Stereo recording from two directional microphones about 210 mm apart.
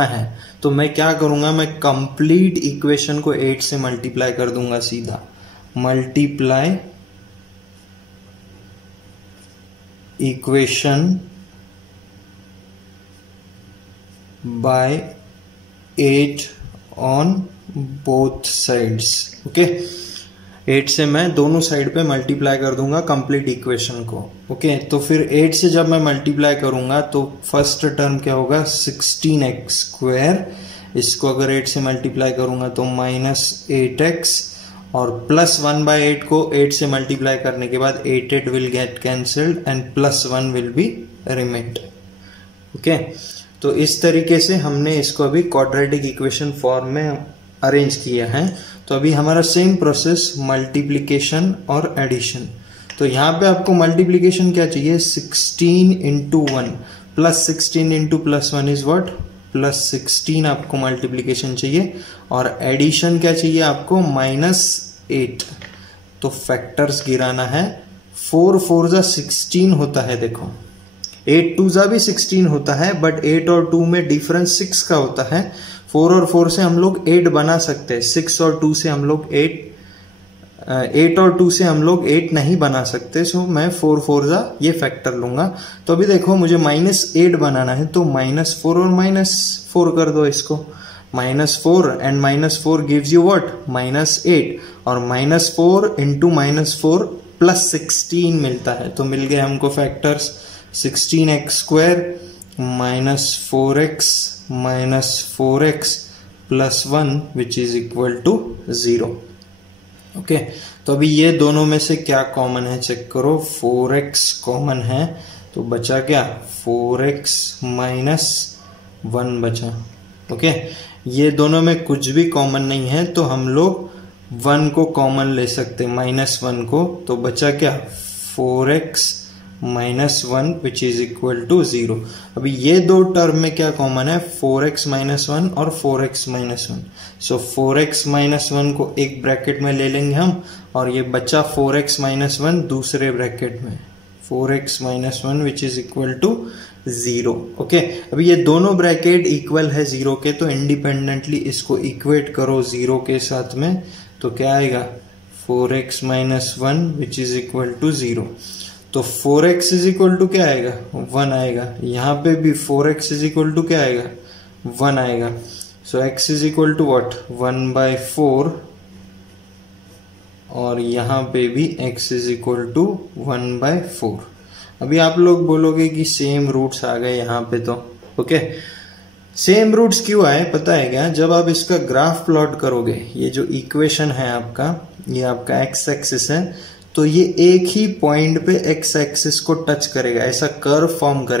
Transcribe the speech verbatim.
है तो मैं क्या करूंगा, मैं कंप्लीट इक्वेशन को एट से मल्टीप्लाई कर दूंगा सीधा, multiply equation by eight on both sides. Okay, eight से मैं दोनों साइड पे मल्टीप्लाई कर दूंगा कंप्लीट इक्वेशन को। ओके okay, तो फिर एट से जब मैं मल्टीप्लाई करूंगा तो फर्स्ट टर्म क्या होगा, सिक्सटीन एक्स स्क्वायर, इसको अगर एट से मल्टीप्लाई करूंगा तो माइनस एट एक्स, और प्लस वन बाई एट को एट से मल्टीप्लाई करने के बाद eight eight will get cancelled and plus one will be remained. Okay, तो इस तरीके से हमने इसको अभी क्वाड्रेटिक इक्वेशन फॉर्म में अरेंज किया है। तो अभी हमारा सेम प्रोसेस मल्टीप्लिकेशन और एडिशन। तो यहाँ पे आपको मल्टीप्लिकेशन क्या चाहिए, sixteen into one plus sixteen into plus one is what, plus sixteen आपको मल्टीप्लिकेशन चाहिए, और एडिशन क्या चाहिए आपको, माइनस एट। तो फैक्टर्स गिराना है, फोर फोर जा सिक्सटीन होता है, देखो एट टू जा भी सिक्सटीन होता है, बट एट और टू में डिफरेंस सिक्स का होता है। फोर और फोर से हम लोग एट बना सकते हैं, सिक्स और टू से हम लोग एट एट और टू से हम लोग एट नहीं बना सकते। सो मैं फोर फोर जा ये फैक्टर लूंगा। तो अभी देखो मुझे माइनस एट बनाना है, तो माइनस फोर और माइनस फोर कर दो इसको, minus four and minus four gives you what, minus eight, और minus four into minus four plus sixteen मिलता है। तो मिल गए हमको factors, sixteen x square minus four x minus four x plus one which is equal to zero. Okay, तो अभी ये दोनों में से क्या कॉमन है चेक करो, फोर एक्स कॉमन है, तो बचा क्या, फोर एक्स माइनस वन बचा। ओके, ये दोनों में कुछ भी कॉमन नहीं है, तो हम लोग वन को कॉमन ले सकते, माइनस वन को, तो बचा क्या, four x minus one which is equal to zero. अभी ये दो टर्म में क्या कॉमन है, फोर एक्स माइनस वन और four x minus one. So four x minus one को एक ब्रैकेट में ले लेंगे हम, और ये बचा फोर एक्स माइनस वन दूसरे ब्रैकेट में, four x minus one which is equal to zero. Okay, अभी ये दोनों ब्रैकेट इक्वल है जीरो के, तो इंडिपेंडेंटली इसको इक्वेट करो जीरो के साथ में, तो क्या आएगा, four x minus one which is equal to zero. तो four x is equal to क्या आएगा, वन आएगा, यहाँ पे भी four x is equal to क्या आएगा, वन आएगा। सो x is equal to what, one by four, और यहाँ पे भी x is equal to one by four. अभी आप लोग बोलोगे कि सेम रूट्स आ गए यहाँ पे, तो ओके सेम रूट्स क्यों आए पता है क्या, जब आप इसका ग्राफ प्लॉट करोगे, ये जो इक्वेशन है आपका, ये आपका एक्स एक्सिस है, तो ये एक ही पॉइंट पे एक्स एक्सिस को टच करेगा, ऐसा कर्व फॉर्म करेगा।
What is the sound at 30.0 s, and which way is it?
Speech, 30° left (ahead or behind).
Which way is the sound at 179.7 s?
15° left (ahead or behind).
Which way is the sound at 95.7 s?
20° left (ahead or behind).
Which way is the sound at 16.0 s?
30° left (ahead or behind).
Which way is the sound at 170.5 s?
30° left (ahead or behind).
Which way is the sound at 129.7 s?
25° left (ahead or behind).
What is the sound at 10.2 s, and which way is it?
Speech, 30° left (ahead or behind).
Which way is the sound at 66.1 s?
25° left (ahead or behind).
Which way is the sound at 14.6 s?
30° left (ahead or behind).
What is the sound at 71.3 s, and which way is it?
Speech, 15° left (ahead or behind).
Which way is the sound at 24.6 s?
30° left (ahead or behind).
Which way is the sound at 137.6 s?
30° left (ahead or behind).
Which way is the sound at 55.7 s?
30° left (ahead or behind).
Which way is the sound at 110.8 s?
30° left (ahead or behind).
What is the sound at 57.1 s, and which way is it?
Speech, 25° left (ahead or behind).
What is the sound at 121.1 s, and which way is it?
Speech, 25° left (ahead or behind).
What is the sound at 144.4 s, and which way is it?
A man's voice, 30° left (ahead or behind).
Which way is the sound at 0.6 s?
20° left (ahead or behind).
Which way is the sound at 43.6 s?
25° left (ahead or behind).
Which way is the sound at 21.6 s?
25° left (ahead or behind).